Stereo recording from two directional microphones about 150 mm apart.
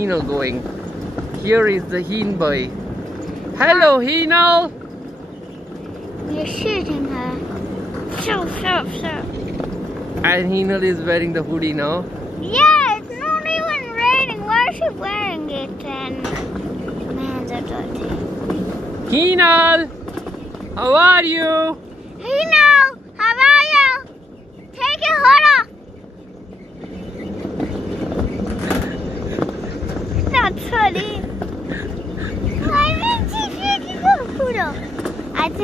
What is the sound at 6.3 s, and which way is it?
A child's voice, centre (ahead or behind).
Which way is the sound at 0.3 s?
20° right (ahead or behind).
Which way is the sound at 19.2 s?
10° right (ahead or behind).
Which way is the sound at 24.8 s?
Centre (ahead or behind).